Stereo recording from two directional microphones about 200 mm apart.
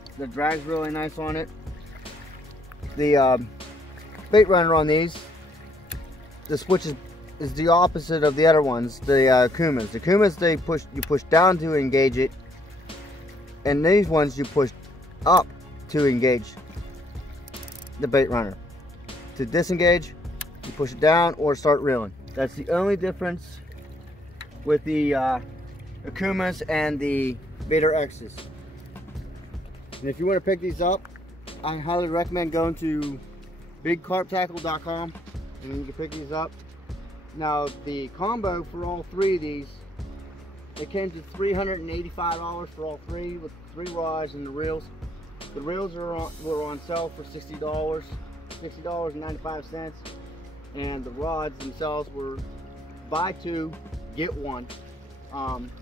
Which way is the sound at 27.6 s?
35° left (ahead or behind).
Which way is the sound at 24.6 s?
5° right (ahead or behind).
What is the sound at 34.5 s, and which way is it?
Speech, 25° left (ahead or behind).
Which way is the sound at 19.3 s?
15° left (ahead or behind).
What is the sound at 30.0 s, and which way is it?
Speech, 45° left (ahead or behind).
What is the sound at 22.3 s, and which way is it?
Speech, 5° left (ahead or behind).